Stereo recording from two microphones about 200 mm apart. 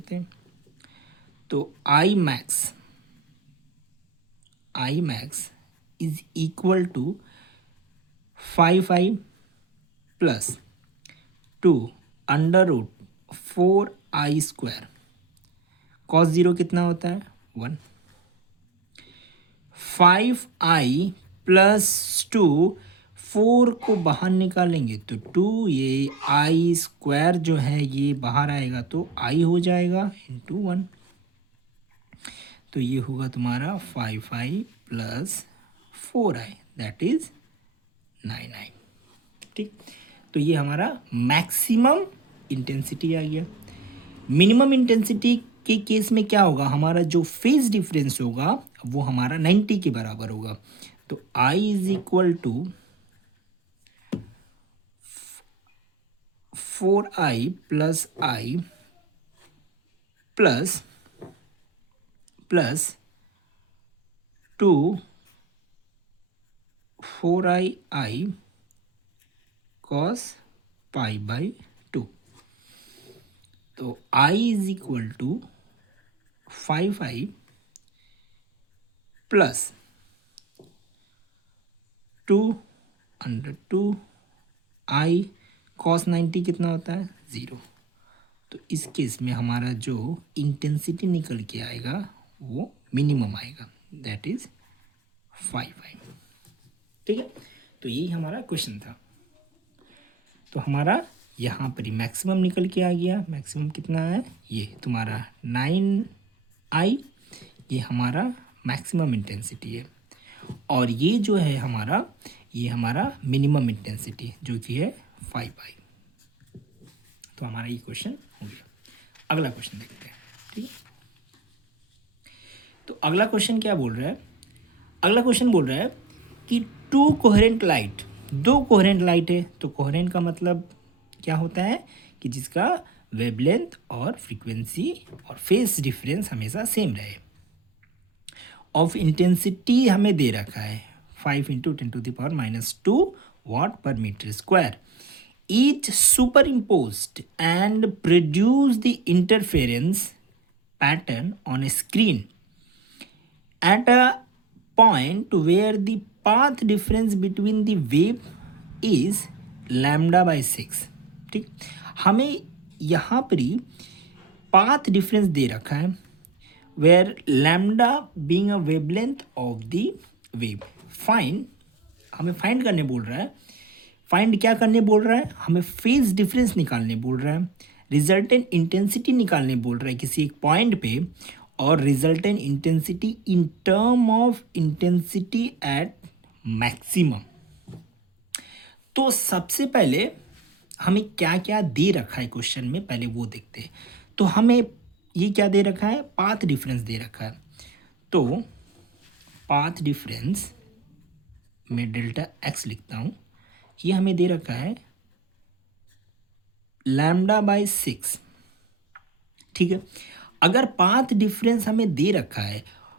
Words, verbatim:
Okay, तो I max I max is equal to five I plus two under root four I square, cos zero कितना होता है one, five आई plus two, four को बाहर निकालेंगे तो टू, ये आई स्क्वायर जो है ये बाहर आएगा तो आई हो जाएगा इंटू वन, तो ये होगा तुम्हारा five I plus four I that is nine आई। ठीक, तो ये हमारा मैक्सिमम इंटेंसिटी आ गया। मिनिमम इंटेंसिटी के केस में क्या होगा, हमारा जो फेज डिफरेंस होगा वो हमारा नाइन्टी के बराबर होगा, तो I is equal to four I plus I plus plus two four I I cos pi by two, तो I is equal to five I plus two under to I cos ninety कितना होता है zero, तो इस case में हमारा जो intensity निकल के आएगा वो मिनिमम आएगा दैट इज फाइव आई। ठीक है, तो यही हमारा क्वेश्चन था। तो हमारा यहाँ पर ही मैक्सिमम निकल के आ गया, मैक्सिमम कितना है ये तुम्हारा नाइन आई, ये हमारा मैक्सिमम इंटेंसिटी है, और ये जो है हमारा ये हमारा मिनिमम इंटेंसिटी जो कि है फाइव आई। तो हमारा ये क्वेश्चन हो गया। अगला क्वेश्चन देखते हैं। ठीक है, तो अगला क्वेश्चन क्या बोल रहा है, अगला क्वेश्चन बोल रहा है कि टू कोहेरेंट लाइट, दो कोहेरेंट लाइट है, तो कोहेरेंट का मतलब क्या होता है कि जिसका वेवलेंथ और फ्रीक्वेंसी और फेज डिफरेंस हमेशा सेम रहे, ऑफ इंटेंसिटी हमें दे रखा है five into ten to the power minus two वाट पर metre square, each super imposed and produce the interference pattern on A screen at a point where the path difference between the wave is lambda by six. ठीक, हमें यहाँ पर ही path difference दे रखा है where lambda being a wavelength of the wave, find, हमें find करने बोल रहा है, फाइंड क्या करने बोल रहा है, हमें फेज डिफरेंस निकालने बोल रहा है, रिजल्टेंट इंटेंसिटी निकालने बोल रहा है किसी एक पॉइंट पे, और resultant intensity in term of intensity at maximum. तो सबसे पहले हमें क्या क्या दे रखा है क्वेश्चन में, पहले वो देखते हैं। तो हमें ये क्या दे रखा है, पाथ डिफरेंस दे रखा है, तो पाथ डिफरेंस मैं डेल्टा एक्स लिखता हूँ, ये हमें दे रखा है लैम्डा बाई सिक्स। ठीक है, अगर पाथ डिफरेंस हमें दे रखा है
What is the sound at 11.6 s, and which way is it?
Speech, 55° right (ahead or behind).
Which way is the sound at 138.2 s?
55° right (ahead or behind).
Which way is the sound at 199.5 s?
45° right (ahead or behind).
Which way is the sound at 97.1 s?
45° right (ahead or behind).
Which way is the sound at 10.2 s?
55° right (ahead or behind).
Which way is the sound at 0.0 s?
55° right (ahead or behind).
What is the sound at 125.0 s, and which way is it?
Speech, 45° right (ahead or behind).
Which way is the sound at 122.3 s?
45° right (ahead or behind).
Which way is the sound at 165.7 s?
55° right (ahead or behind).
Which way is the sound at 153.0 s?
55° right (ahead or behind).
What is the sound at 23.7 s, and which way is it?
Speech, 55° right (ahead or behind).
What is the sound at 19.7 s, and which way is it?
Speech, 55° right (ahead or behind).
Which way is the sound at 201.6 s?
50° right (ahead or behind).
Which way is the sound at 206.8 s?
50° right (ahead or behind).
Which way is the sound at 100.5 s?
45° right (ahead or behind).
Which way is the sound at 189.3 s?
50° right (ahead or behind).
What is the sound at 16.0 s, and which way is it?
Speech, 55° right (ahead or behind).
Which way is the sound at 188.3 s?
50° right (ahead or behind).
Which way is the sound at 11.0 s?
55° right (ahead or behind).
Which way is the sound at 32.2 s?
55° right (ahead or behind).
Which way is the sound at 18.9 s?
55° right (ahead or behind).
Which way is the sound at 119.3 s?
45° right (ahead or behind).